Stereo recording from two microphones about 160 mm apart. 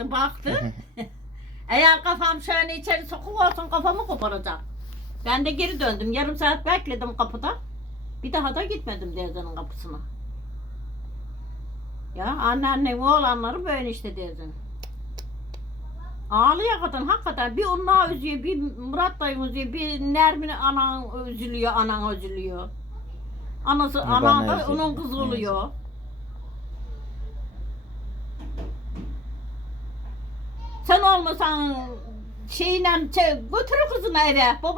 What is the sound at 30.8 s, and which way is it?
A woman's voice, 15° right (ahead or behind).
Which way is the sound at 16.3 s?
15° right (ahead or behind).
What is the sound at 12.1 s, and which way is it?
A woman's voice, 15° right (ahead or behind).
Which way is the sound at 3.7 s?
15° right (ahead or behind).